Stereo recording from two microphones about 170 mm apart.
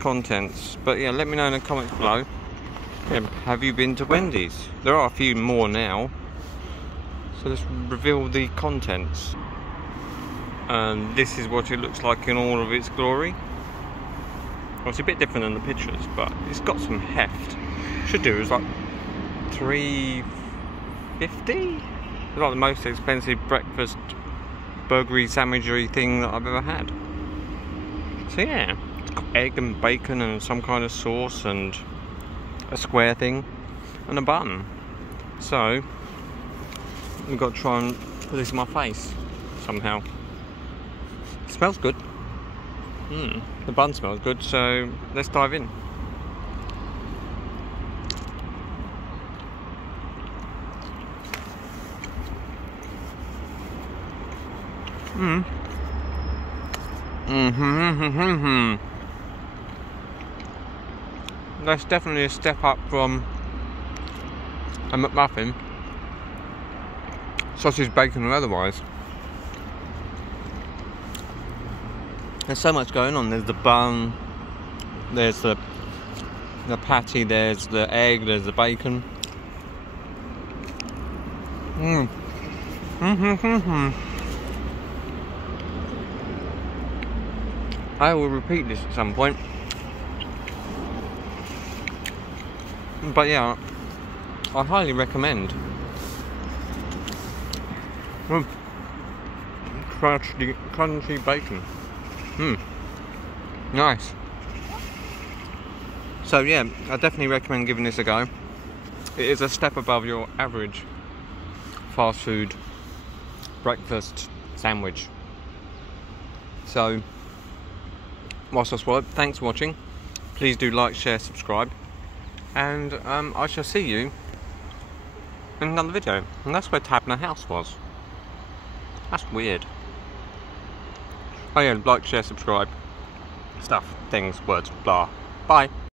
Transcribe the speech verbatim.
contents. But yeah, let me know in the comments below. Yeah, have you been to Wendy's? There are a few more now. So let's reveal the contents. And this is what it looks like in all of its glory. Obviously a bit different than the pictures, but it's got some heft. Should do, it's like three fifty. It's like the most expensive breakfast burgery sandwichery thing that I've ever had. So yeah, it's got egg and bacon and some kind of sauce and a square thing and a bun. So we've got to try and put this in my face somehow. It smells good. Mm, the bun smells good, so let's dive in. Mm. Mm-hmm, mm-hmm. That's definitely a step up from a McMuffin, sausage, bacon or otherwise. There's so much going on. There's the bun, there's the the patty, there's the egg, there's the bacon. Mm. Mm-hmm, mm-hmm. I will repeat this at some point. But yeah, I highly recommend. Mm. Crunchy, crunchy bacon. Hmm. Nice. So yeah, I definitely recommend giving this a go. It is a step above your average fast food breakfast sandwich. So, whilst I swallow, thanks for watching. Please do like, share, subscribe. And um, I shall see you in another video. And that's where Tabner House was. That's weird. Oh yeah, like, share, subscribe, stuff, things, words, blah. Bye.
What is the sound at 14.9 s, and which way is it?
Speech, centre (ahead or behind).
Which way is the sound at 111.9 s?
10° left (ahead or behind).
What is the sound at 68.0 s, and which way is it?
Speech, 10° left (ahead or behind).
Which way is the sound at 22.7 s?
10° left (ahead or behind).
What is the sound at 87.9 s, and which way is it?
Speech, centre (ahead or behind).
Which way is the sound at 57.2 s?
30° left (ahead or behind).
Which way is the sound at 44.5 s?
10° left (ahead or behind).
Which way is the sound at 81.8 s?
60° left (ahead or behind).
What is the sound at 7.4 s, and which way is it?
Speech, 5° left (ahead or behind).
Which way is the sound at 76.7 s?
35° left (ahead or behind).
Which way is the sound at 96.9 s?
30° left (ahead or behind).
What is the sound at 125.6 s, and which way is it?
Speech, centre (ahead or behind).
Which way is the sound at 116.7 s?
20° left (ahead or behind).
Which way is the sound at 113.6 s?
15° left (ahead or behind).